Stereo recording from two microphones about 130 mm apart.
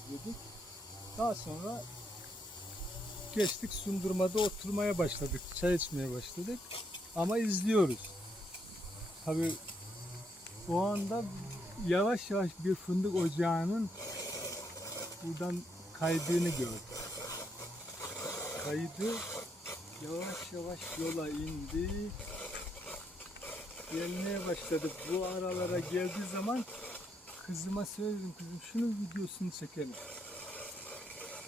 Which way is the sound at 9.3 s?
10° right (ahead or behind).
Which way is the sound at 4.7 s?
5° right (ahead or behind).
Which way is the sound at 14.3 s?
25° left (ahead or behind).